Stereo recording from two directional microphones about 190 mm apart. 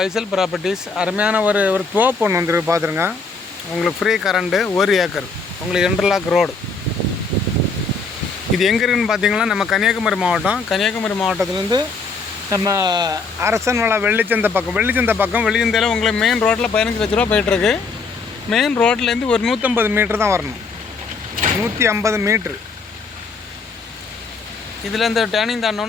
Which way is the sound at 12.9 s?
20° right (ahead or behind).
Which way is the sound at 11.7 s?
20° right (ahead or behind).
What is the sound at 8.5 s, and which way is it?
Speech, centre (ahead or behind).